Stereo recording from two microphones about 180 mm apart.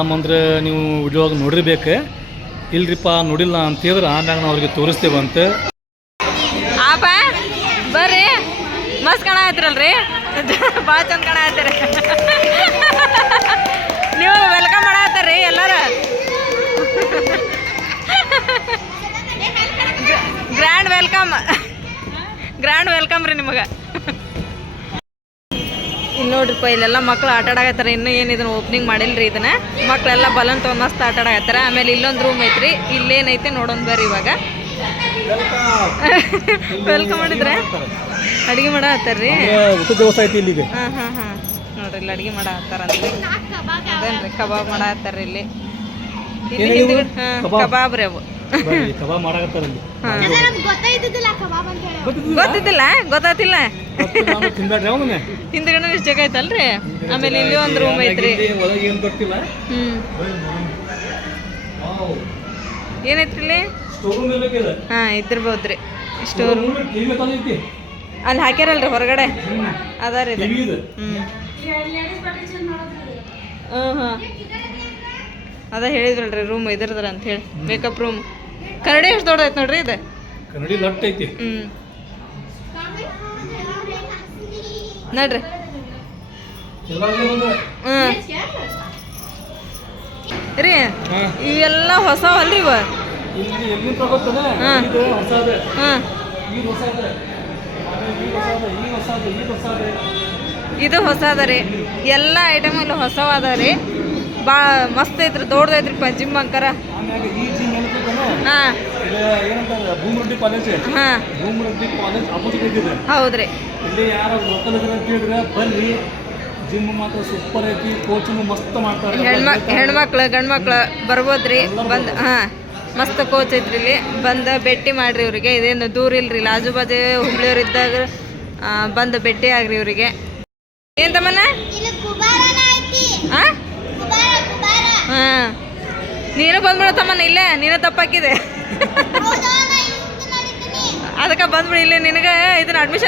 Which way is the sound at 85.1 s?
10° right (ahead or behind).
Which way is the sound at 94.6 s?
10° right (ahead or behind).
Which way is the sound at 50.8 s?
75° right (ahead or behind).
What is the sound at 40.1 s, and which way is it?
Speech, 20° left (ahead or behind).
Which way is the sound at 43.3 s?
35° right (ahead or behind).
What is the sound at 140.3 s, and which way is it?
Children playing, 25° right (ahead or behind).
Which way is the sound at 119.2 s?
20° right (ahead or behind).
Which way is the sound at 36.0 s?
5° right (ahead or behind).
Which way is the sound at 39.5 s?
40° left (ahead or behind).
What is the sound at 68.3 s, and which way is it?
Speech, 15° right (ahead or behind).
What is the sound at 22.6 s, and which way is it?
Speech, 5° right (ahead or behind).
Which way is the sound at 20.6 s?
5° right (ahead or behind).